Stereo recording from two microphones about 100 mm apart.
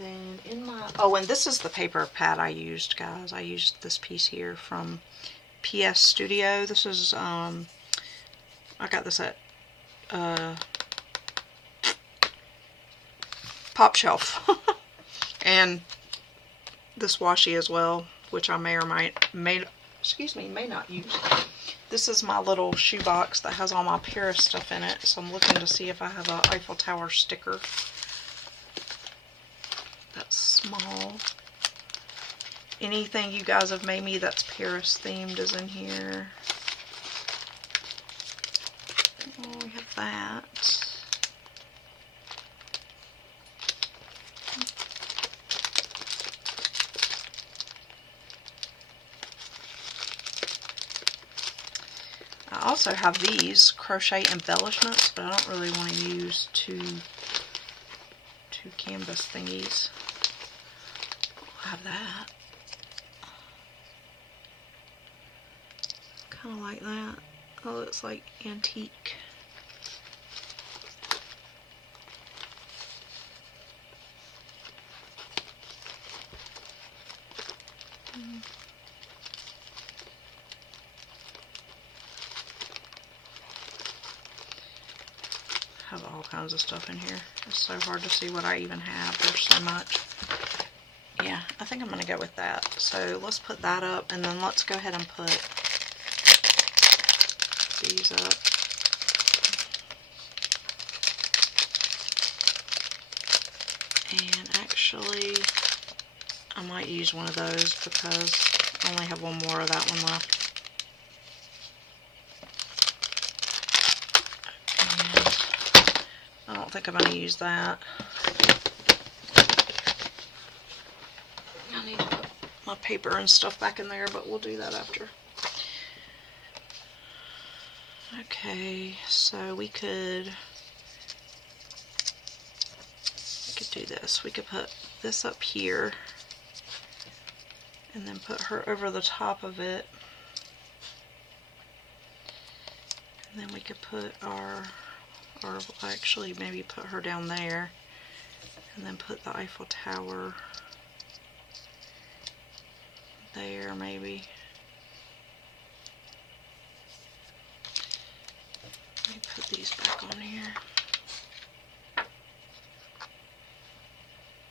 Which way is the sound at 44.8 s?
10° left (ahead or behind).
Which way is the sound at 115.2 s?
15° left (ahead or behind).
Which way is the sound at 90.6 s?
25° left (ahead or behind).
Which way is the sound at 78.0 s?
10° left (ahead or behind).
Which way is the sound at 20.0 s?
10° right (ahead or behind).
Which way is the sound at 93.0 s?
20° left (ahead or behind).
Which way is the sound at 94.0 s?
10° right (ahead or behind).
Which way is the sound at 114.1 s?
15° left (ahead or behind).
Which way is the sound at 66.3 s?
5° right (ahead or behind).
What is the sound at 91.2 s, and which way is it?
Speech, 10° right (ahead or behind).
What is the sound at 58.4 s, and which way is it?
Speech, 10° left (ahead or behind).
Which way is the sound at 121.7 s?
10° right (ahead or behind).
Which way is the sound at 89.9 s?
25° left (ahead or behind).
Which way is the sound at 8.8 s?
5° left (ahead or behind).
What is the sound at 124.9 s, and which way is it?
Speech, 15° right (ahead or behind).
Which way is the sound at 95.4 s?
5° right (ahead or behind).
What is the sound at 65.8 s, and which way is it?
Typing, 5° left (ahead or behind).